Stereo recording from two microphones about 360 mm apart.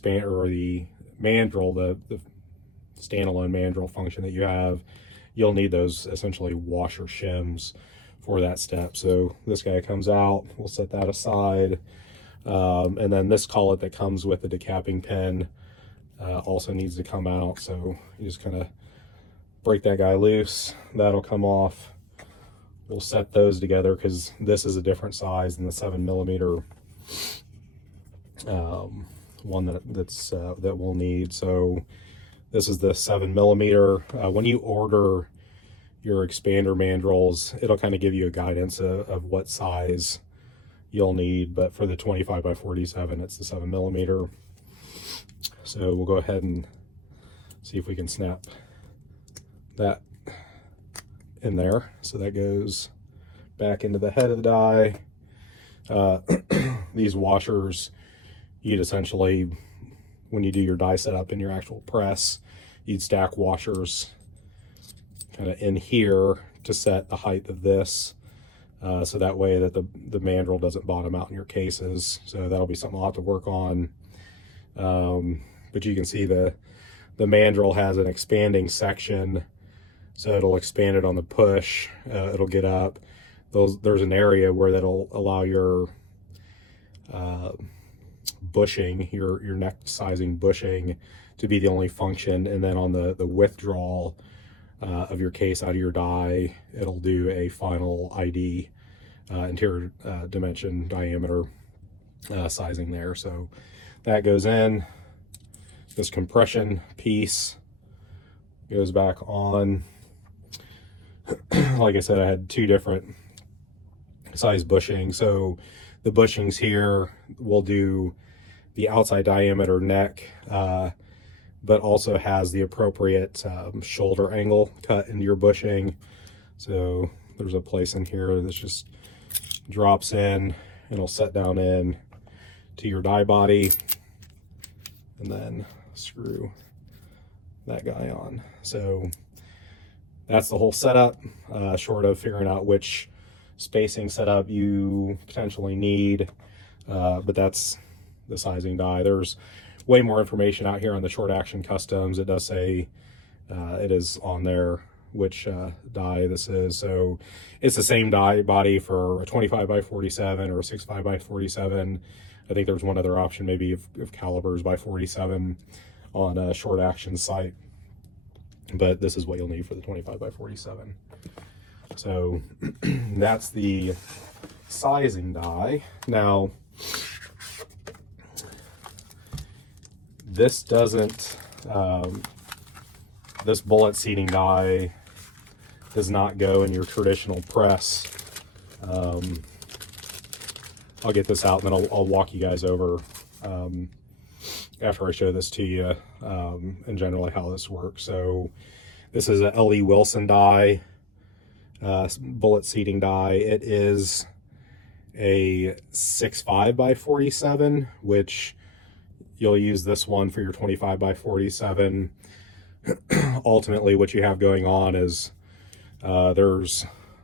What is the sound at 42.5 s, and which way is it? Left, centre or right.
Speech, centre.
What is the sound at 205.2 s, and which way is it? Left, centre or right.
Speech, left.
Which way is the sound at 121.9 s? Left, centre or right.
Centre.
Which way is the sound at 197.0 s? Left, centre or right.
Centre.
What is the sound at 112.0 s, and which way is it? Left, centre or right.
Speech, centre.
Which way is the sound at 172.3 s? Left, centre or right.
Centre.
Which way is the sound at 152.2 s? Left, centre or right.
Centre.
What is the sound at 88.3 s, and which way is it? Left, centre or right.
Speech, centre.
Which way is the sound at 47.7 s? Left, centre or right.
Centre.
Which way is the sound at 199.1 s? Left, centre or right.
Centre.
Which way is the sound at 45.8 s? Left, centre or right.
Centre.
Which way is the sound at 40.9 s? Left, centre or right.
Centre.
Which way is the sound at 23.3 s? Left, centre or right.
Centre.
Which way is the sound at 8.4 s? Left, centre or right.
Centre.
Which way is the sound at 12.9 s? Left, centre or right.
Centre.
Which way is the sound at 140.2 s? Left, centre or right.
Centre.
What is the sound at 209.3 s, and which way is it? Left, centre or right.
Speech, centre.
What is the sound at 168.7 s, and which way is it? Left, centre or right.
Speech, centre.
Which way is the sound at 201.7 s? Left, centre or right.
Centre.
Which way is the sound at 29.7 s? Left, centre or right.
Centre.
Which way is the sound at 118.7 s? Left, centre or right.
Centre.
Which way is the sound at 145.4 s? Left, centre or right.
Centre.